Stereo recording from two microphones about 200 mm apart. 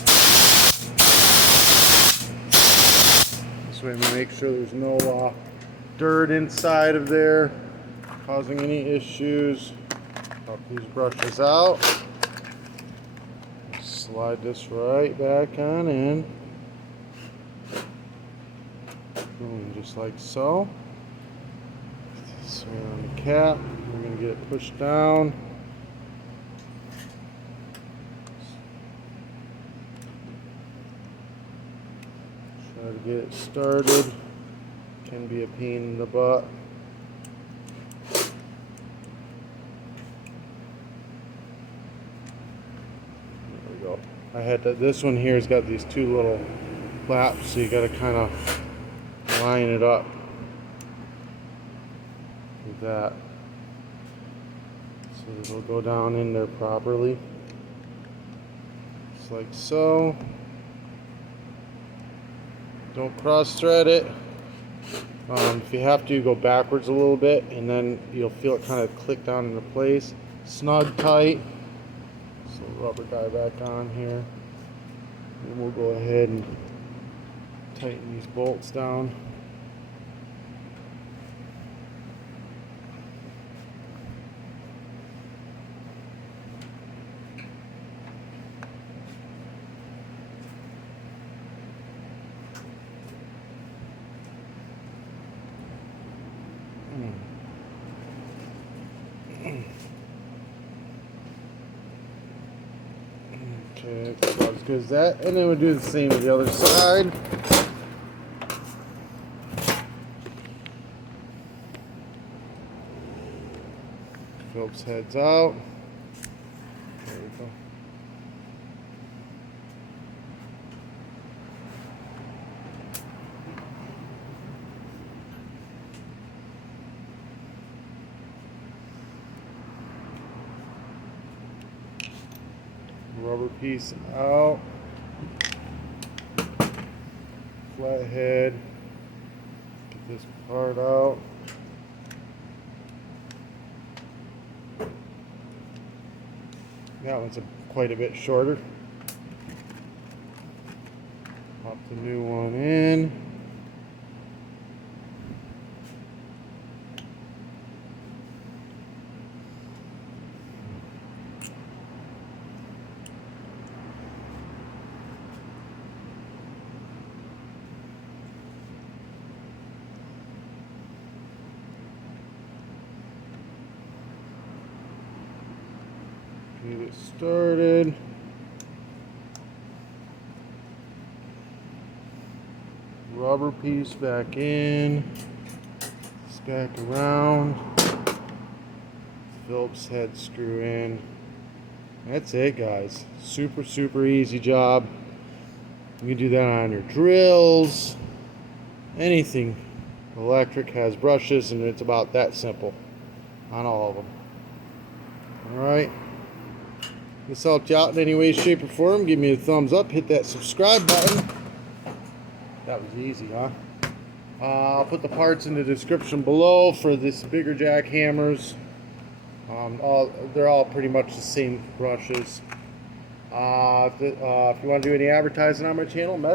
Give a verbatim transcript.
This way I'm going to make sure there's no uh, dirt inside of there causing any issues. Pop these brushes out. Slide this right back on in. Boom, just like so. Swing on the cap. We're going to get it pushed down. Try to get it started. Can be a pain in the butt. There we go. I had to, this one here has got these two little flaps, so you got to kind of line it up with that so that it'll go down in there properly, just like so. Don't cross thread it. Um, if you have to, go backwards a little bit and then you'll feel it kind of click down into place. Snug tight. So rubber guy back on here, and we'll go ahead and tighten these bolts down. Okay, that's about as good as that. And then we'll do the same with the other side. Phillips heads out. There we go. Rubber piece out, flathead, get this part out. That one's a, quite a bit shorter. Pop the new one in. Get it started. Rubber piece back in. It's back around. Phillips head screw in. That's it, guys. Super, super easy job. You can do that on your drills. Anything. Electric has brushes, and it's about that simple on all of them. Alright. This helped you out in any way, shape, or form. Give me a thumbs up. Hit that subscribe button. That was easy, huh? Uh, I'll put the parts in the description below for this bigger jackhammers. Um, all, they're all pretty much the same brushes. Uh, if, the, uh, if you want to do any advertising on my channel,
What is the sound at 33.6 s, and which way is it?
Speech, 40° right (ahead or behind).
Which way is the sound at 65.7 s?
30° right (ahead or behind).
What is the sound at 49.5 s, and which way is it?
Speech, 35° right (ahead or behind).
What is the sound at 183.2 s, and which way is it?
Speech, 30° right (ahead or behind).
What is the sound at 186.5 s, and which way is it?
Speech, 35° right (ahead or behind).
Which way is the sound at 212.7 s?
30° right (ahead or behind).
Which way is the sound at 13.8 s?
30° right (ahead or behind).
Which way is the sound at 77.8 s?
35° right (ahead or behind).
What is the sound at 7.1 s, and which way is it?
Speech, 20° right (ahead or behind).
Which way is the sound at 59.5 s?
35° right (ahead or behind).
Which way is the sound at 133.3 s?
45° right (ahead or behind).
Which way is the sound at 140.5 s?
35° right (ahead or behind).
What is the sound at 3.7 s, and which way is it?
Speech, 5° right (ahead or behind).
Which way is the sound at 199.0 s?
35° right (ahead or behind).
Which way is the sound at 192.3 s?
45° right (ahead or behind).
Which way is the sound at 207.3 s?
35° right (ahead or behind).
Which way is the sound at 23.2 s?
40° right (ahead or behind).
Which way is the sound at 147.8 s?
40° right (ahead or behind).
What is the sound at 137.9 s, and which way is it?
Speech, 45° right (ahead or behind).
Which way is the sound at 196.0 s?
35° right (ahead or behind).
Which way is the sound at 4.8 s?
45° right (ahead or behind).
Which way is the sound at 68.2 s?
35° right (ahead or behind).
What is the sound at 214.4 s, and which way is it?
Speech, 50° right (ahead or behind).